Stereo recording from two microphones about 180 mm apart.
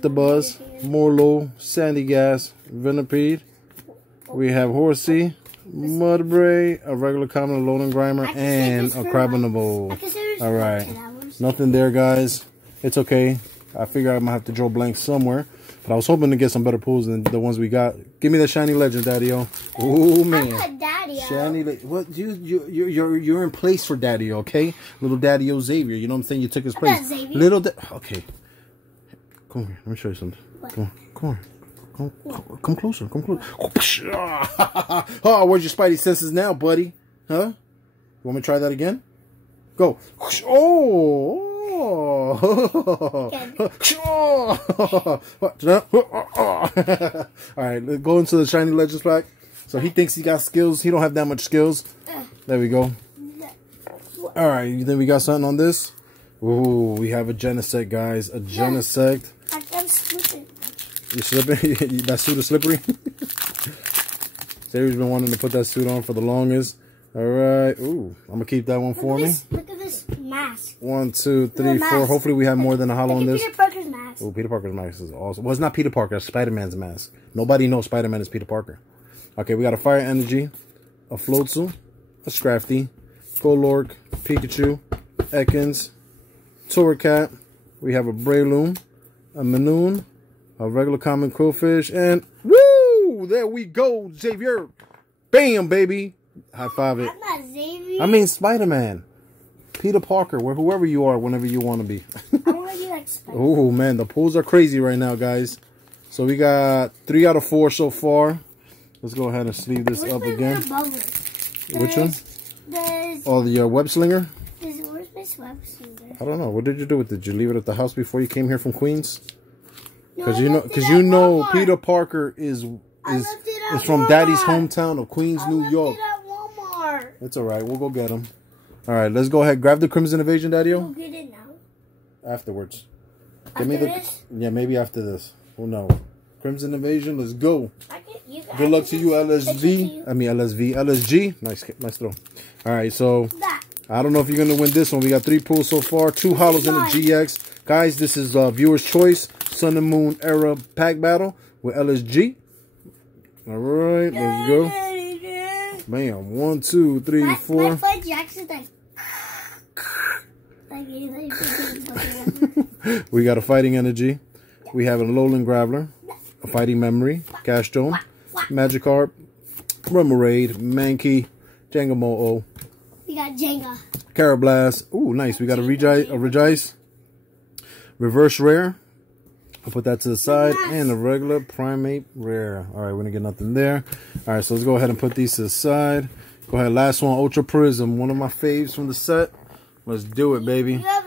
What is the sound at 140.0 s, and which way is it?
Speech, 15° left (ahead or behind).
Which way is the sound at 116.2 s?
20° left (ahead or behind).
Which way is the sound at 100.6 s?
10° right (ahead or behind).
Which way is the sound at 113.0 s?
20° left (ahead or behind).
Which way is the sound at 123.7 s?
10° right (ahead or behind).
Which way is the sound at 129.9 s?
20° left (ahead or behind).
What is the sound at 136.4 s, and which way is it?
Speech, 30° left (ahead or behind).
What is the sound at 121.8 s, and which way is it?
Speech, 5° left (ahead or behind).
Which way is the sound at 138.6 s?
30° left (ahead or behind).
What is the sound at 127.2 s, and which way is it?
Speech, 20° left (ahead or behind).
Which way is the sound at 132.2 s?
30° left (ahead or behind).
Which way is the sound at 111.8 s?
30° left (ahead or behind).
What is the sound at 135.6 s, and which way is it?
Speech, 40° left (ahead or behind).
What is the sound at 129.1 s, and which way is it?
Speech, centre (ahead or behind).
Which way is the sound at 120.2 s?
20° left (ahead or behind).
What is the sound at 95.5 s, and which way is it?
Speech, centre (ahead or behind).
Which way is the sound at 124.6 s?
20° left (ahead or behind).